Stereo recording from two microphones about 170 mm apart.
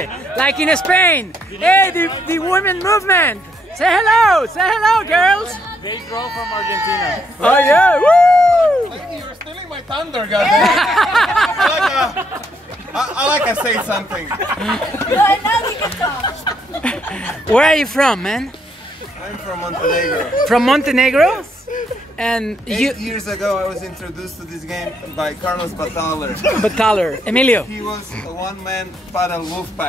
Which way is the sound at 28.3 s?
20° left (ahead or behind).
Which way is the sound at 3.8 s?
Centre (ahead or behind).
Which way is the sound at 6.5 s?
20° left (ahead or behind).